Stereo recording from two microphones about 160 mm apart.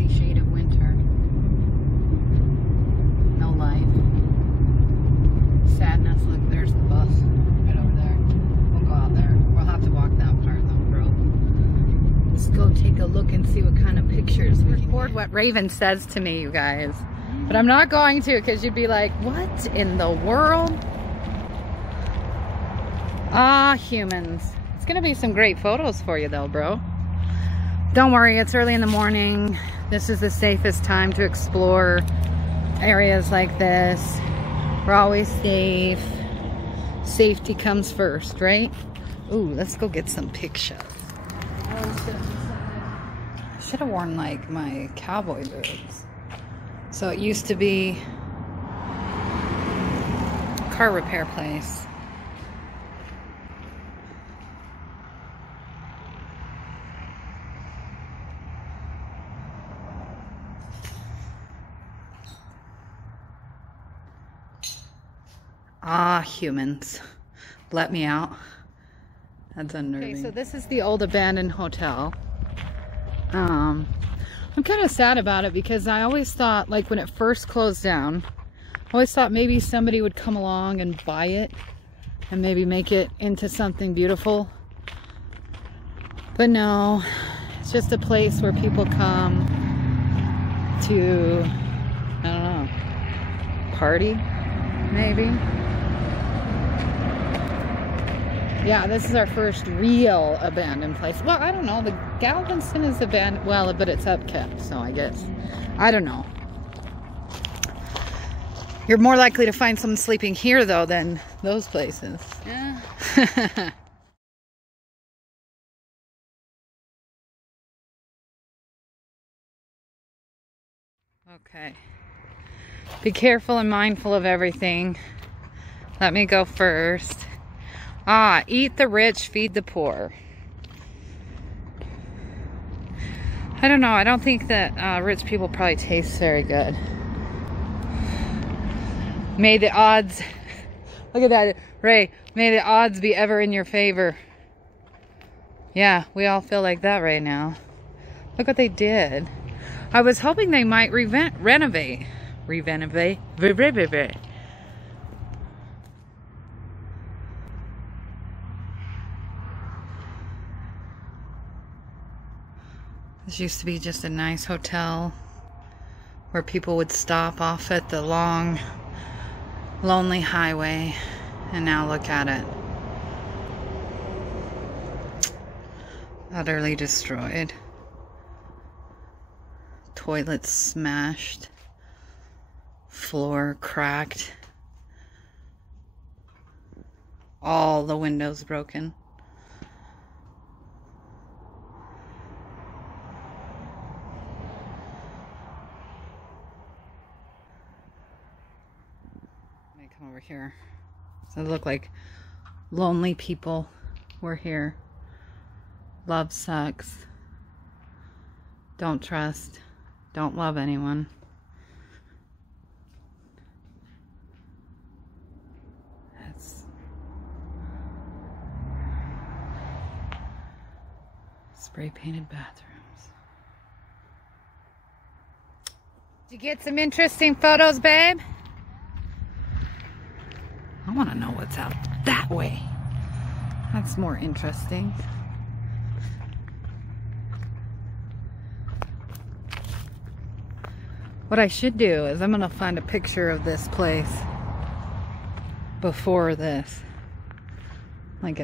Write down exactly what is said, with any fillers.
Shade of winter. No life. Sadness. Look, there's the bus. Right over there. We'll go out there. We'll have to walk that part of the road. Let's go take a look and see what kind of pictures we can record what Raven says to me, you guys. But I'm not going to, because you'd be like, what in the world? Ah, humans. It's gonna be some great photos for you though, bro. Don't worry, it's early in the morning. This is the safest time to explore areas like this. We're always safe. Safety comes first, right? Ooh, let's go get some pictures. I should have worn like my cowboy boots. So it used to be a car repair place. Ah, humans. Let me out. That's unnerving. Okay, so this is the old abandoned hotel. Um, I'm kind of sad about it because I always thought, like when it first closed down, I always thought maybe somebody would come along and buy it and maybe make it into something beautiful. But no, it's just a place where people come to, I don't know, party, maybe. Yeah, this is our first real abandoned place. Well, I don't know. The Galveston is abandoned. Well, but it's upkept, so I guess. I don't know. You're more likely to find someone sleeping here, though, than those places. Yeah. Okay. Be careful and mindful of everything. Let me go first. Ah, eat the rich, feed the poor. I don't know. I don't think that uh, rich people probably taste very good. May the odds... Look at that, Ray. May the odds be ever in your favor. Yeah, we all feel like that right now. Look what they did. I was hoping they might re-renovate. Re-renovate? Re-renovate. This used to be just a nice hotel where people would stop off at the long, lonely highway, and now look at it. Utterly destroyed. Toilets smashed. Floor cracked. All the windows broken. Over here. So it looked like lonely people were here. Love sucks. Don't trust. Don't love anyone. That's spray painted bathrooms. Did you get some interesting photos, babe? I want to know what's out that way. That's more interesting. What I should do is I'm going to find a picture of this place before this. Like a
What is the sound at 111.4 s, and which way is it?
Speech, 30° left (ahead or behind).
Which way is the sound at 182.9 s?
Centre (ahead or behind).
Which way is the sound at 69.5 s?
Centre (ahead or behind).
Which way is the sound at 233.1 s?
5° right (ahead or behind).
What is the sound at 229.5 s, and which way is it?
Boat, 80° right.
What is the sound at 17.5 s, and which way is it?
Speech, 30° left (ahead or behind).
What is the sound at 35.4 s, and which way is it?
Speech, 30° left (ahead or behind).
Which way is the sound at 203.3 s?
5° left (ahead or behind).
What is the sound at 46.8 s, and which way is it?
Speech, centre (ahead or behind).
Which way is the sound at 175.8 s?
Centre (ahead or behind).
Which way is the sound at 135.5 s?
10° left (ahead or behind).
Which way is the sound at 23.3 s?
25° left (ahead or behind).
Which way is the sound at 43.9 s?
5° left (ahead or behind).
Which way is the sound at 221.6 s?
Centre (ahead or behind).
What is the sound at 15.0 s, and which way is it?
Speech, 20° left (ahead or behind).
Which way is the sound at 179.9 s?
Centre (ahead or behind).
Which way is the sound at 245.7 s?
5° left (ahead or behind).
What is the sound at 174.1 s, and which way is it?
Vehicle, 40° right (ahead or behind).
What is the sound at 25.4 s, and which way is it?
Speech, 5° left (ahead or behind).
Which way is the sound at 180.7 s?
5° left (ahead or behind).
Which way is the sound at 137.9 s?
5° left (ahead or behind).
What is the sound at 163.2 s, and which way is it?
Speech, 5° right (ahead or behind).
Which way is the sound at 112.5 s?
65° left (ahead or behind).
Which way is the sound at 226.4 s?
10° left (ahead or behind).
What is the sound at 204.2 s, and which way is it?
Speech, 10° right (ahead or behind).